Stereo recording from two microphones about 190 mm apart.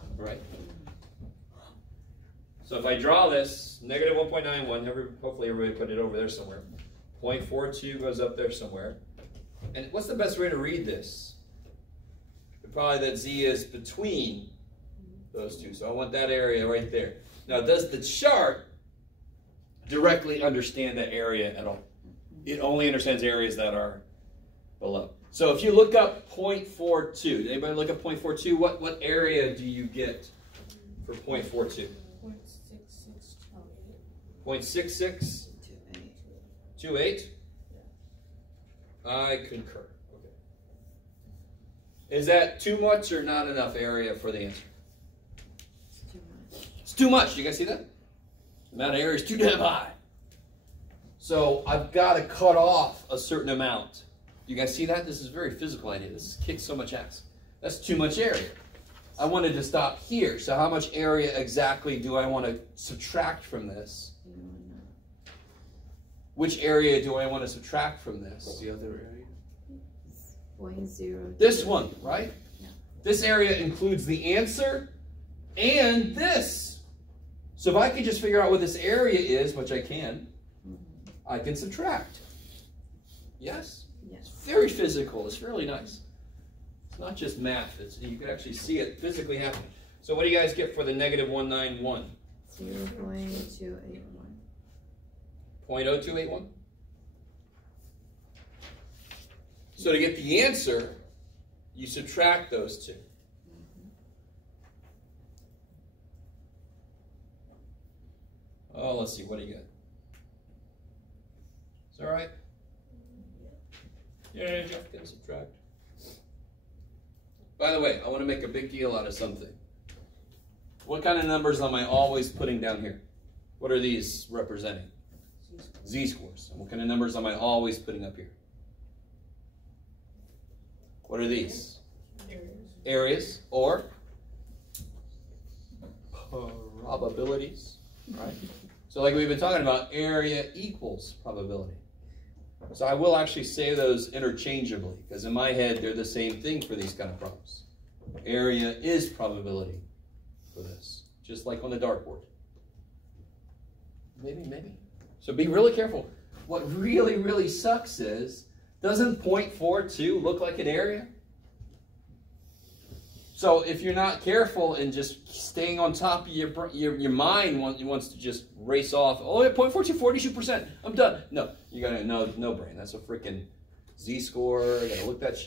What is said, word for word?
right? So if I draw this, negative one point nine one, every, hopefully everybody put it over there somewhere. zero point four two goes up there somewhere. And what's the best way to read this? Probably that z is between those two. So I want that area right there. Now, does the chart directly understand that area at all? It only understands areas that are below. So if you look up zero point four two, did anybody look up zero point four two? What, what area do you get for zero point four two? zero point six six two eight. zero point six six two eight? I concur. Okay. Is that too much or not enough area for the answer? It's too much. It's too much. You guys see that? The amount of area is too damn high. So I've got to cut off a certain amount. You guys see that? This is a very physical idea. This kicks so much ass. That's too much area. I wanted to stop here. So how much area exactly do I want to subtract from this? Which area do I want to subtract from this? The other area? Point zero. This one, right? Yeah. This area includes the answer and this. So if I could just figure out what this area is, which I can, mm-hmm. I can subtract. Yes? Yes. It's very physical. It's really nice. It's not just math. It's, you can actually see it physically happening. So what do you guys get for the negative one ninety-one? zero point two eight one. zero point zero two eight one? So to get the answer, you subtract those two. Oh, let's see. What do you get? Is that all right? Yeah, Jeff can subtract. By the way, I want to make a big deal out of something. What kind of numbers am I always putting down here? What are these representing? Z-scores. And what kind of numbers am I always putting up here? What are these? Areas. Areas or probabilities, right? So like we've been talking about, area equals probability. So I will actually say those interchangeably, because in my head they're the same thing for these kind of problems. Area is probability for this, just like on the dartboard. Maybe, maybe. So be really careful. What really, really sucks is, doesn't zero point four two look like an area? So if you're not careful and just staying on top of your, your, your mind wants, wants to just race off, oh, zero point four two, forty-two percent, I'm done. No, you gotta, no, no brain. That's a freaking Z-score. You gotta look that shit.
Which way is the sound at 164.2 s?
20° left (ahead or behind).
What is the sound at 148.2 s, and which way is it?
Speech, 10° left (ahead or behind).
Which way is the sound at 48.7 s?
30° left (ahead or behind).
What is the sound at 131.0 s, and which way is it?
Speech, 25° left (ahead or behind).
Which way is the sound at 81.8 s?
15° left (ahead or behind).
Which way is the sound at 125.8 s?
20° left (ahead or behind).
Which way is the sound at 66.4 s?
20° left (ahead or behind).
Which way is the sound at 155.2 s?
25° left (ahead or behind).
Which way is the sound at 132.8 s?
25° left (ahead or behind).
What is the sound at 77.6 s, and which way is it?
Speech, 15° left (ahead or behind).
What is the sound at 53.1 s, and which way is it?
Speech, 25° left (ahead or behind).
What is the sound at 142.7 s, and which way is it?
Speech, 25° left (ahead or behind).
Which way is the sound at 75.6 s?
15° left (ahead or behind).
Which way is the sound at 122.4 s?
15° left (ahead or behind).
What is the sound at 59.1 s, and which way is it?
Speech, 20° left (ahead or behind).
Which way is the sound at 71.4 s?
20° left (ahead or behind).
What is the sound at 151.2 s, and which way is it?
Speech, 25° left (ahead or behind).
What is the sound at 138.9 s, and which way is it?
Speech, 25° left (ahead or behind).